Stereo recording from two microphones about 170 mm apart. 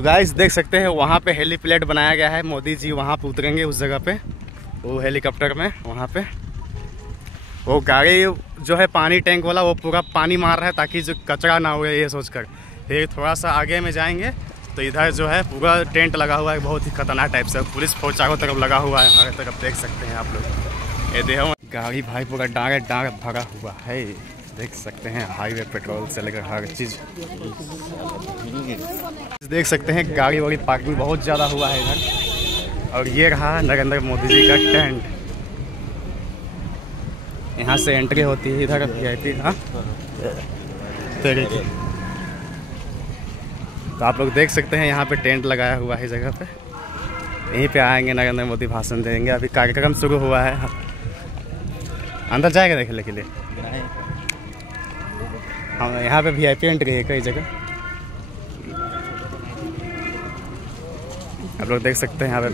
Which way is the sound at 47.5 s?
10° right (ahead or behind).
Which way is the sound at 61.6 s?
15° right (ahead or behind).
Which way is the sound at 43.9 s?
15° right (ahead or behind).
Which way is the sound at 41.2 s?
5° right (ahead or behind).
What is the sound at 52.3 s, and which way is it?
Speech, centre (ahead or behind).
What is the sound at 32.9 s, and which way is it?
Speech, 20° right (ahead or behind).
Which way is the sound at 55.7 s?
20° right (ahead or behind).